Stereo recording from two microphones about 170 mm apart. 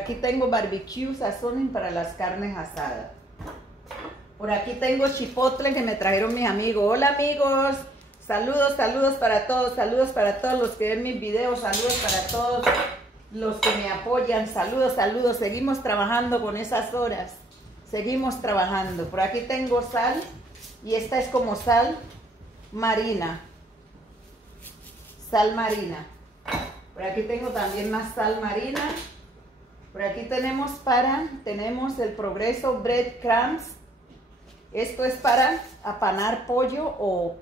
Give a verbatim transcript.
Aquí tengo barbecue sazoning para las carnes asadas. Por aquí tengo chipotle que me trajeron mis amigos. Hola amigos, saludos, saludos para todos, saludos para todos los que ven mis videos, saludos para todos los que me apoyan, saludos, saludos. Seguimos trabajando con esas horas, seguimos trabajando. Por aquí tengo sal y esta es como sal marina, sal marina. Por aquí tengo también más sal marina. Por aquí tenemos para, tenemos el Progreso Breadcrumbs. Esto es para apanar pollo o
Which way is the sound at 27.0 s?
Centre (ahead or behind).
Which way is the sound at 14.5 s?
15° left (ahead or behind).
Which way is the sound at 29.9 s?
5° left (ahead or behind).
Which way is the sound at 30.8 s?
20° left (ahead or behind).